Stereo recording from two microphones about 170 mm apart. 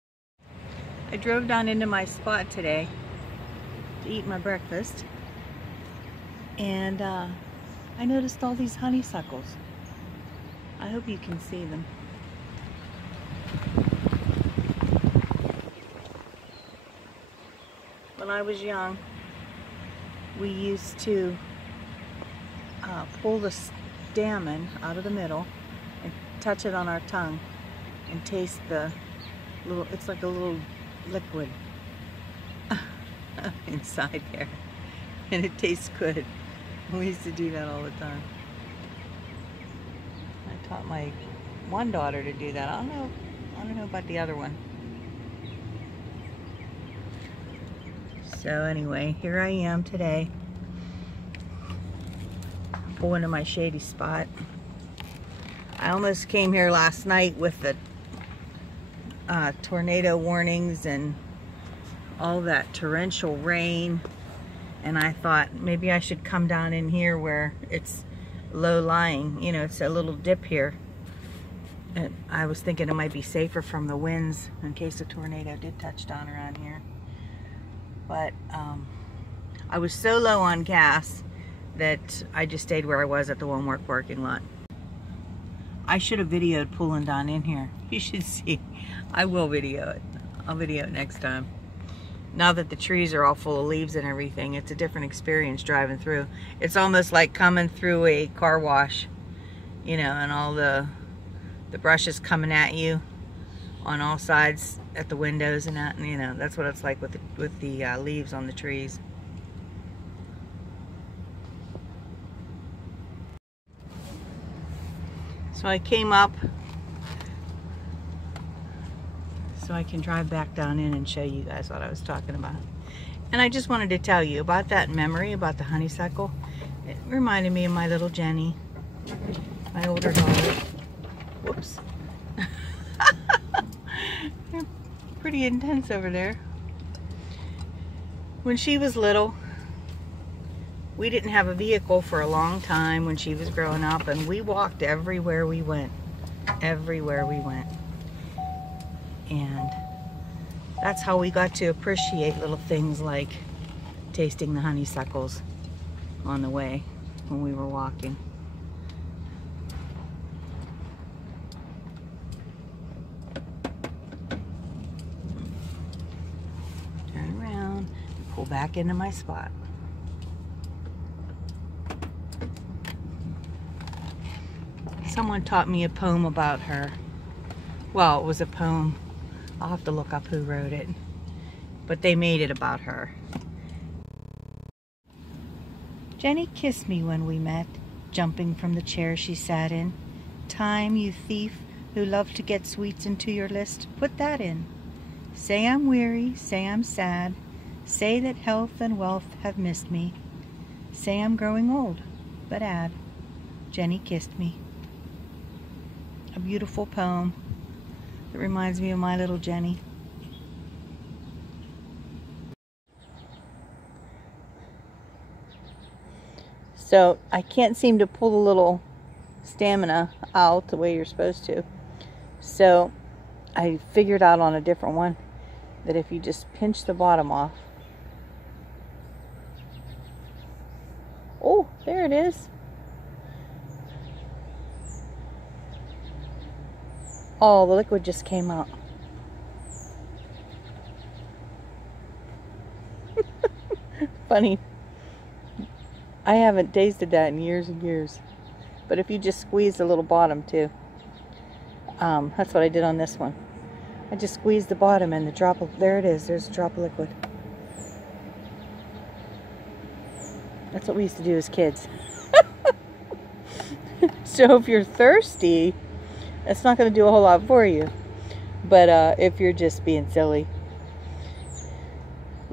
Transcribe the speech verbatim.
I drove down into my spot today to eat my breakfast, and uh, I noticed all these honeysuckles. I hope you can see them. When I was young, we used to uh, pull the stamen out of the middle and touch it on our tongue and taste the little, it's like a little liquid inside there, and it tastes good. We used to do that all the time. I taught my one daughter to do that. I don't know, I don't know about the other one. So anyway, here I am today, going to my shady spot. I almost came here last night with the uh, tornado warnings and all that torrential rain, and I thought maybe I should come down in here where it's low-lying. You know, it's a little dip here, and I was thinking it might be safer from the winds in case a tornado did touch down around here. But um, I was so low on gas that I just stayed where I was at the Walmart parking lot. I should have videoed pulling down in here. You should see. I will video it. I'll video it next time. Now that the trees are all full of leaves and everything, it's a different experience driving through. It's almost like coming through a car wash, you know, and all the the brushes coming at you on all sides at the windows and that, and you know, that's what it's like with the, with the uh, leaves on the trees. So I came up so I can drive back down in and show you guys what I was talking about. And I just wanted to tell you about that memory about the honeysuckle. It reminded me of my little Jenny, my older daughter. Whoops. They're pretty intense over there. When she was little, we didn't have a vehicle for a long time when she was growing up, and we walked everywhere we went. Everywhere we went. And that's how we got to appreciate little things like tasting the honeysuckles on the way when we were walking. Turn around and pull back into my spot. Someone taught me a poem about her. Well, it was a poem. I'll have to look up who wrote it. But they made it about her. Jenny kissed me when we met, jumping from the chair she sat in. Time, you thief, who loved to get sweets into your list, put that in. Say I'm weary, say I'm sad, say that health and wealth have missed me. Say I'm growing old, but add, Jenny kissed me. A beautiful poem. It reminds me of my little Jenny. So I can't seem to pull the little stamina out the way you're supposed to. So I figured out on a different one that if you just pinch the bottom off. Oh, there it is. Oh, the liquid just came out. Funny. I haven't tasted that in years and years. But if you just squeeze the little bottom too. Um, that's what I did on this one. I just squeezed the bottom and the drop of, there it is, there's a drop of liquid. That's what we used to do as kids. So if you're thirsty, it's not going to do a whole lot for you. But uh, if you're just being silly,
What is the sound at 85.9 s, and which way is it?
Speech, 5° left (ahead or behind).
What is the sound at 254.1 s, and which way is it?
Speech, 10° right (ahead or behind).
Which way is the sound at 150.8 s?
Centre (ahead or behind).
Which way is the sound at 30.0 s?
5° right (ahead or behind).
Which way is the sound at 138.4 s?
5° left (ahead or behind).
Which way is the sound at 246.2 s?
5° right (ahead or behind).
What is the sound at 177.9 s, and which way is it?
Speech, 5° right (ahead or behind).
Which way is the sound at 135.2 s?
Centre (ahead or behind).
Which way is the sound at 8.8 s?
Centre (ahead or behind).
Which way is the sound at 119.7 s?
Centre (ahead or behind).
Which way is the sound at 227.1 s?
10° right (ahead or behind).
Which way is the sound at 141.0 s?
Centre (ahead or behind).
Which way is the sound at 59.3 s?
10° right (ahead or behind).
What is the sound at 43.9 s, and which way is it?
Speech, centre (ahead or behind).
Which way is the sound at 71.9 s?
5° left (ahead or behind).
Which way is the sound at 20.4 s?
5° right (ahead or behind).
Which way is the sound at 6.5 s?
5° left (ahead or behind).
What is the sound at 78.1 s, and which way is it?
Speech, centre (ahead or behind).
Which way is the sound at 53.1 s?
10° right (ahead or behind).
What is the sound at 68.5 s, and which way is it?
Speech, 10° left (ahead or behind).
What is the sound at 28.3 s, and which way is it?
Speech, 5° right (ahead or behind).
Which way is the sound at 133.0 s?
Centre (ahead or behind).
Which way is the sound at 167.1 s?
Centre (ahead or behind).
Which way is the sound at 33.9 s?
5° right (ahead or behind).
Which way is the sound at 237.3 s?
Centre (ahead or behind).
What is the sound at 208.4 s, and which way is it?
Speech, centre (ahead or behind).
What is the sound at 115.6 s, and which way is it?
Speech, 5° left (ahead or behind).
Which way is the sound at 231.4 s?
Centre (ahead or behind).